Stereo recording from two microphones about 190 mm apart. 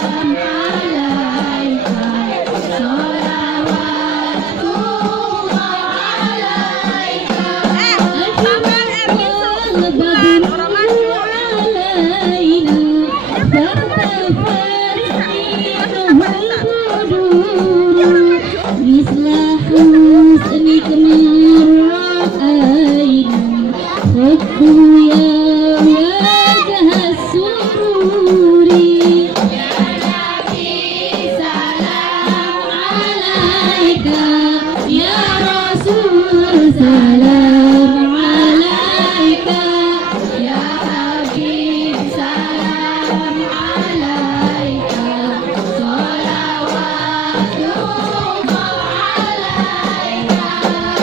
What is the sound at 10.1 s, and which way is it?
Music, 55° right (ahead or behind).